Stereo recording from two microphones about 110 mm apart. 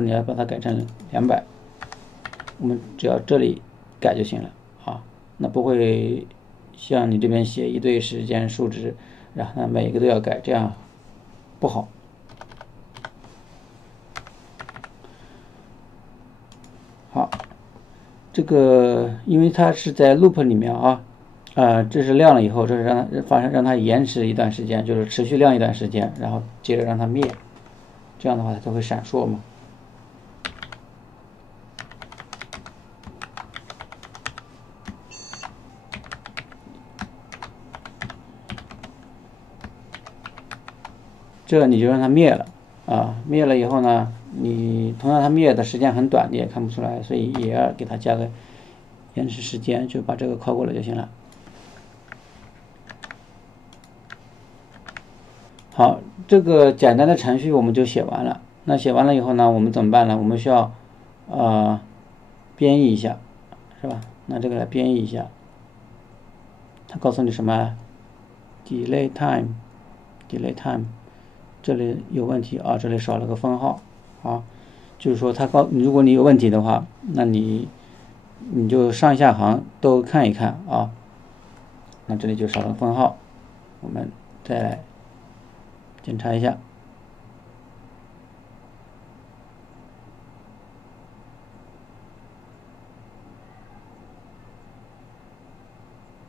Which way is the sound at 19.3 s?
10° left (ahead or behind).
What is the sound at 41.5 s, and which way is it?
Speech, 10° left (ahead or behind).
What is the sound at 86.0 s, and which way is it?
Speech, 5° left (ahead or behind).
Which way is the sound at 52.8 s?
20° left (ahead or behind).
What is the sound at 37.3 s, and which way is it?
Computer keyboard, 35° left (ahead or behind).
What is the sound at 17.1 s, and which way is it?
Typing, 10° left (ahead or behind).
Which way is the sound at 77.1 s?
5° left (ahead or behind).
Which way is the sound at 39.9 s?
30° left (ahead or behind).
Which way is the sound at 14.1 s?
30° left (ahead or behind).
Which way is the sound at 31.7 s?
25° left (ahead or behind).